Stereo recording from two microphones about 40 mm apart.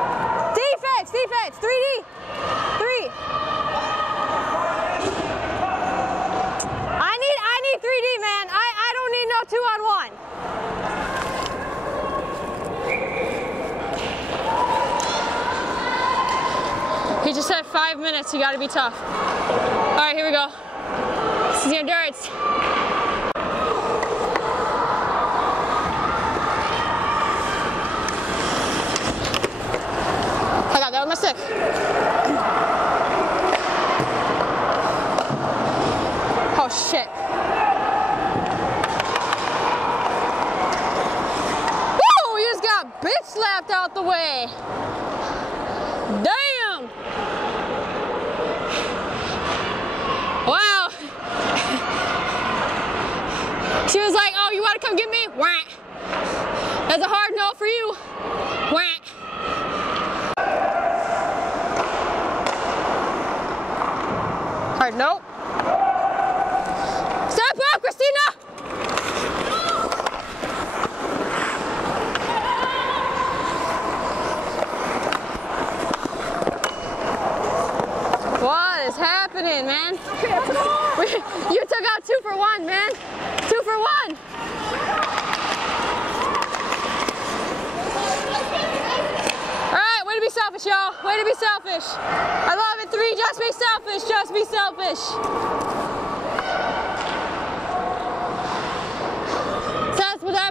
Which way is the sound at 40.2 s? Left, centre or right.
Right.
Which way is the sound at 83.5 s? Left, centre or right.
Right.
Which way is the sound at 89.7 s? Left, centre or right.
Centre.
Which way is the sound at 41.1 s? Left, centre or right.
Right.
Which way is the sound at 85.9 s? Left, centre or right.
Centre.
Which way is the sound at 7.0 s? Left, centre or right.
Right.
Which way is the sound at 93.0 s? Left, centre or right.
Centre.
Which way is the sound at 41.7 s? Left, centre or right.
Right.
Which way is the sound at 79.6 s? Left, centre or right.
Right.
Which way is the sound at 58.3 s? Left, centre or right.
Right.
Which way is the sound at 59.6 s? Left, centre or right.
Right.